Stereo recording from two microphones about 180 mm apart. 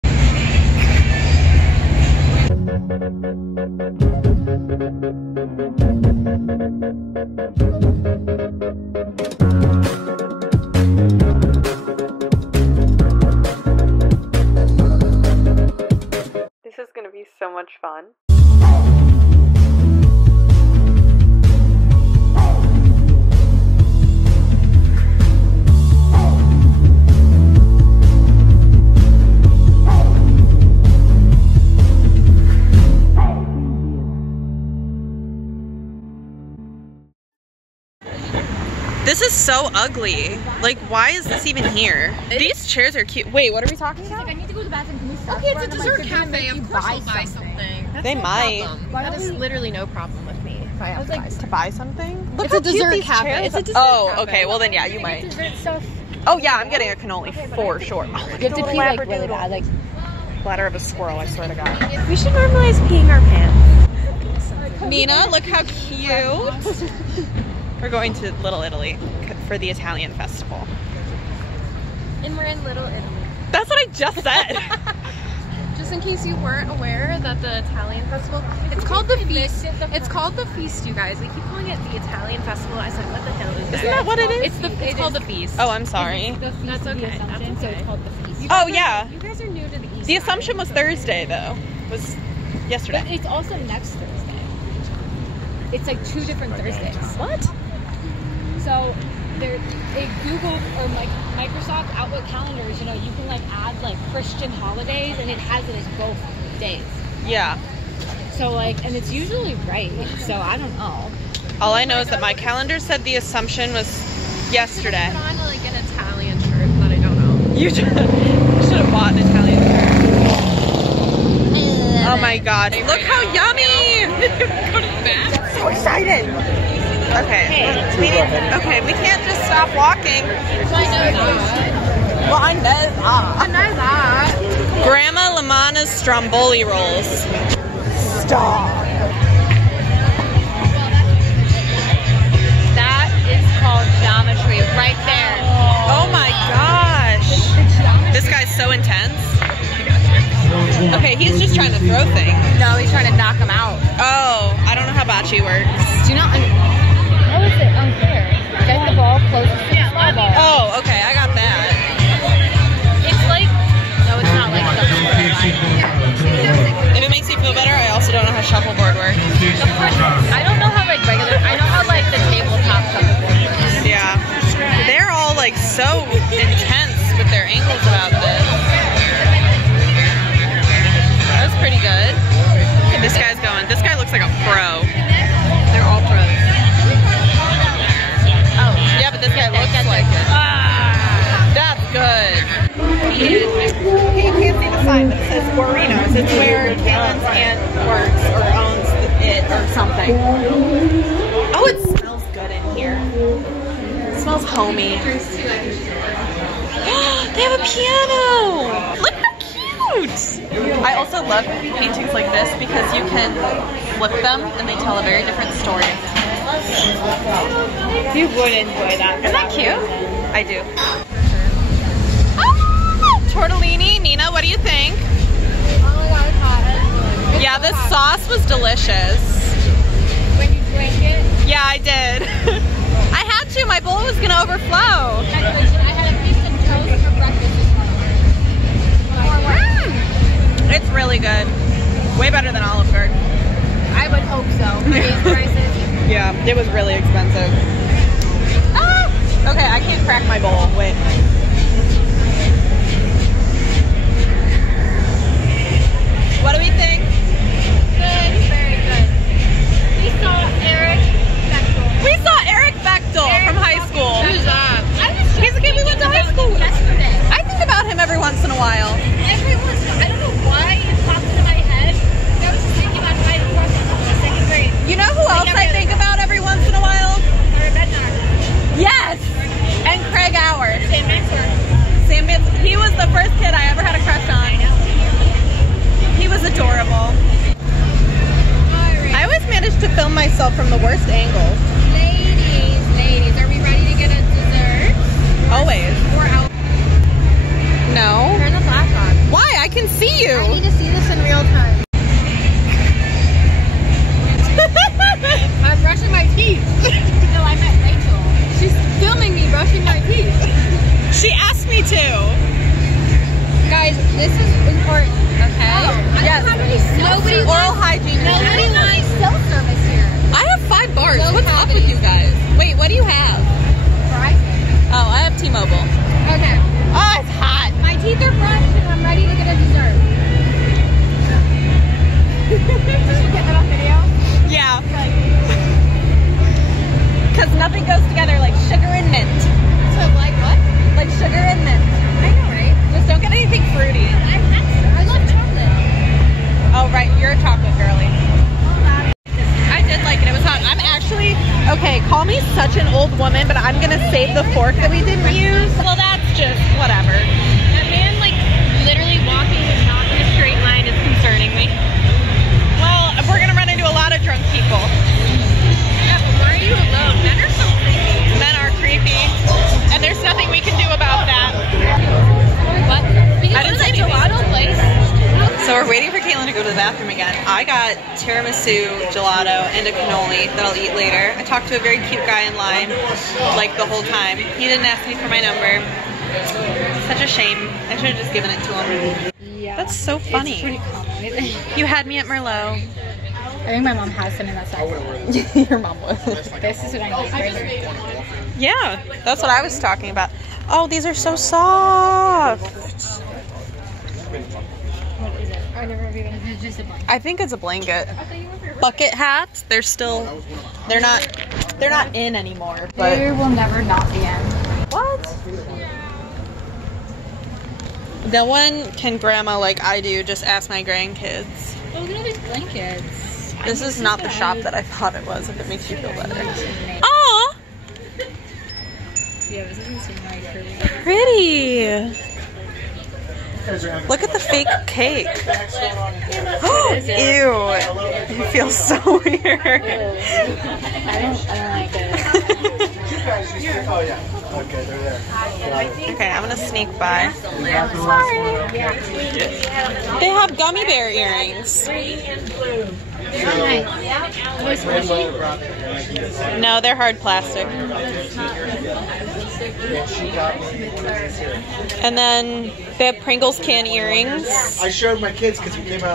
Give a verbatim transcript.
This is going to be so much fun. This is so ugly. Like, why is this even here? These chairs are cute. Wait, what are we talking about? Like, I need to go to the bathroom. Can you stop? Okay, it's a dessert like, cafe. Of course we'll buy something. That's they no might. That is literally no problem with me if I have I was to, like, buy to buy something. Look, it's a dessert cafe. It's a dessert oh, cafe. Okay. Well, then yeah, you might. Dessert stuff. Oh yeah, I'm getting a cannoli okay, for sure. Oh, you have to pee like really bad, like bladder of a squirrel. I swear to God. We should normalize peeing our pants. Nina, look how cute. We're going to Little Italy for the Italian festival. And we're in Little Italy. That's what I just said. Just in case you weren't aware that the Italian festival, it's called the Feast. It's called the Feast, you guys. We keep calling it the Italian festival. I said, what the hell is that? Isn't that what it is? It's the. It's called the Feast. Oh, I'm sorry. That's okay. That's okay. So it's called the Feast. Oh yeah. You guys are new to the East. The Assumption was Thursday though. Was yesterday. It's also next Thursday. It's like two different Thursdays. What? So, there, a Google or like Microsoft Outlook calendars, you know, you can like add like Christian holidays, and it has it as both days. Yeah. So like, and it's usually right. So I don't know. All I know is that my calendar said the Assumption was yesterday. I put on like an Italian shirt that I don't know. You should have bought an Italian shirt. Oh my God! Look how yummy! Go to the bathroom. I'm so excited. Okay. Hey, we need, okay, we can't just stop walking. I know that. Well, I know that. I know that. Grandma Lamana's Stromboli rolls. Stop. That is called geometry right there. Oh my gosh. This guy's so intense. Okay, he's just trying to throw things. No, he's trying to knock them out. Oh, I don't know how bocce works. Do you not? How is it unclear? Get the ball closest to the small ball. Oh, okay, I got that. It's like, no, it's not like shuffleboard. If it makes you feel better, I also don't know how shuffleboard works. I don't know how like regular, I know how like the tabletop shuffleboard works. Yeah. They're all like so intense with their angles about this. That was pretty good. This guy's going, this guy looks like a pro. They're all pros. Oh, yeah, but this guy looks like it. Ah, that's good. You can't see the sign, but it says Guarinos. It's where Kaylin's aunt works or owns it or something. Oh, it smells good in here. It smells homey. They have a piano! Look how cute! I also love paintings like this because you can flip them and they tell a very different story. You would enjoy that. Isn't that cute? I do. Ah, tortellini. Nina, what do you think? Oh my God, it's hot. It's yeah, so this hot. Sauce was delicious. When you drank it? Yeah, I did. I had to. My bowl was gonna overflow. Congratulations. I had a piece of toast for breakfast this morning. Mm. It's really good. Way better than Olive Garden. I would hope so. Today's prices. Yeah, it was really expensive. Ah! Okay, I can't crack my bowl. Wait. What do we think? Good. Very good. We saw Eric Bechtel. We saw Eric Bechtel Eric from high school. Who's that? I was He's a kid we went to high school with. Yesterday. I think about him every once in a while. Every once in a while. I don't know why it popped into my head. I was just thinking about high school in the second grade. You know who else I think about every once in a while? Larry Bednar. Yes! And Craig Hours. Sam Maxwell. Sam Maxwell. He was the first kid I ever had a crush on. I know. He was adorable. Right. I always managed to film myself from the worst angles. Ladies, ladies, are we ready to get a dessert? Always. Or out. No. Turn the flash on. Why? I can see you. I need to see this in real time. I'm brushing my teeth. No, I met Rachel. She's filming me brushing my teeth. She asked me to. Guys, this is important, okay? Oh, yes. Nobody oral hygiene. Nobody likes self-service here. I have five bars. No What's cavities. Up with you guys? Wait, what do you have? Verizon. Oh, I have T-Mobile. Okay. Oh, it's hot. My teeth are brushed and I'm ready to get a dessert. Did you get that on video? Yeah. Because nothing goes together like sugar and mint. So like what? Like sugar and mint. I know, right? Just don't get anything fruity. I have I love chocolate. Oh, right. You're a chocolate girly. I did like it. It was hot. I'm actually, okay, call me such an old woman, but I'm going to save the fork that we didn't use. Well, that's just whatever. That man, like, literally walking and not in a straight line is concerning me. Well, we're going to run into a lot of drunk people. Yeah, but why are you alone? Men are so creepy. Men are creepy. And there's nothing we can do about that. What? Because I didn't say gelato place. So we're waiting for Caitlin to go to the bathroom again. I got tiramisu, gelato, and a cannoli that I'll eat later. I talked to a very cute guy in line, like the whole time. He didn't ask me for my number. Such a shame. I should have just given it to him. Yeah. That's so funny. It's pretty common. You had me at Merlot. I think my mom has some in that side. Your mom was. This is what I need. Yeah, that's what I was talking about. Oh, these are so soft. What is it? I never even. It's just a blanket. I think it's a blanket. Bucket hats. They're still. They're not. They're not in anymore. But they will never not be in. What? Yeah. No one can grandma like I do. Just ask my grandkids. Oh, look at all these blankets. This is not the shop that I thought it was, if it makes you feel better. Aww! Yeah, this doesn't seem right. Pretty! Look at the fake cake. Ew! It feels so weird. I don't, I don't like it. Okay, I'm gonna sneak by. Sorry. They have gummy bear earrings. No, they're hard plastic. And then they have Pringles can earrings. I showed my kids because we came out.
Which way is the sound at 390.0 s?
5° right (ahead or behind).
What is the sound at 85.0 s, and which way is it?
Speech, 10° right (ahead or behind).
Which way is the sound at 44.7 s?
25° right (ahead or behind).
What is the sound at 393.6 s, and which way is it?
A woman's voice, 80° left.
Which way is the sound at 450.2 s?
25° left (ahead or behind).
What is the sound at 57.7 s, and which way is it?
Speech, centre (ahead or behind).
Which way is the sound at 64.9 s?
35° left (ahead or behind).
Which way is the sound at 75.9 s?
20° right (ahead or behind).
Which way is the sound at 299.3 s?
55° left (ahead or behind).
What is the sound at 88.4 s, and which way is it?
Speech, centre (ahead or behind).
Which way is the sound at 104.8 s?
45° right (ahead or behind).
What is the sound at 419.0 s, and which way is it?
Speech, 35° left (ahead or behind).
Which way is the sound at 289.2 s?
5° right (ahead or behind).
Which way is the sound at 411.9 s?
15° left (ahead or behind).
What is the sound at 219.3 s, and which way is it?
A woman's voice, 20° left (ahead or behind).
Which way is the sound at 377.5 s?
5° right (ahead or behind).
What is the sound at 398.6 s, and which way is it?
A woman's voice, 10° left (ahead or behind).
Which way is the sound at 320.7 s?
55° left (ahead or behind).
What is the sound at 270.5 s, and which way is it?
Vehicle, 55° left (ahead or behind).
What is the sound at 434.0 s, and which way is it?
Speech, 20° left (ahead or behind).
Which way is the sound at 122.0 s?
5° right (ahead or behind).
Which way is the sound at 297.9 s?
50° left (ahead or behind).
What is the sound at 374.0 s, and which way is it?
Hubbub, 30° left (ahead or behind).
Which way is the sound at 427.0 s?
35° left (ahead or behind).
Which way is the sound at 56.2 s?
10° left (ahead or behind).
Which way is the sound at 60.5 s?
5° left (ahead or behind).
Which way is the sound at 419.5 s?
20° left (ahead or behind).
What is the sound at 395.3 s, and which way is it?
A woman's voice, 65° left (ahead or behind).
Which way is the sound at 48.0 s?
5° left (ahead or behind).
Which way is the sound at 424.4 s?
15° left (ahead or behind).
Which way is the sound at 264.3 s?
40° left (ahead or behind).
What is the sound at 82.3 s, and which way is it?
Speech, 10° right (ahead or behind).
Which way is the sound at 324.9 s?
25° left (ahead or behind).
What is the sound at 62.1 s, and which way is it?
Speech, centre (ahead or behind).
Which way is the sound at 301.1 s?
20° left (ahead or behind).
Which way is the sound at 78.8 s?
20° right (ahead or behind).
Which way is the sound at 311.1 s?
40° left (ahead or behind).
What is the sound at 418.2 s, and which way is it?
Speech, 55° left (ahead or behind).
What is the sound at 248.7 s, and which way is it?
Honk, 15° left (ahead or behind).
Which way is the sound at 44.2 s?
40° right (ahead or behind).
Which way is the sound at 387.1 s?
10° left (ahead or behind).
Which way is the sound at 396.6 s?
70° left (ahead or behind).